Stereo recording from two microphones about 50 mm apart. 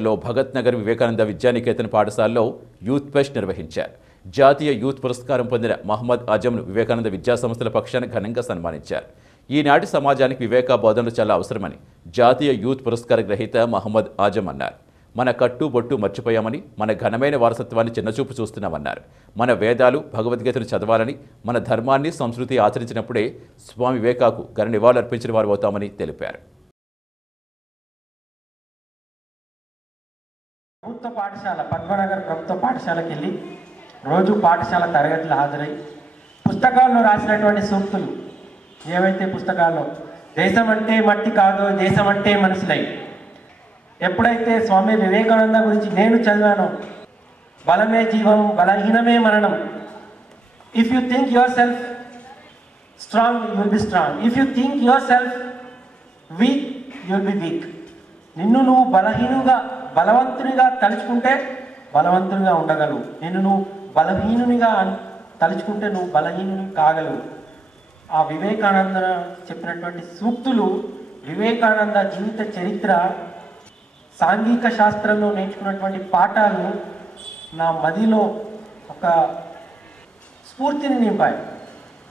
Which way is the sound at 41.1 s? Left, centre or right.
Left.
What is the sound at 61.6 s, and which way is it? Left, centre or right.
A man's voice, left.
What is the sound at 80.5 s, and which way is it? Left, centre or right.
A man's voice, left.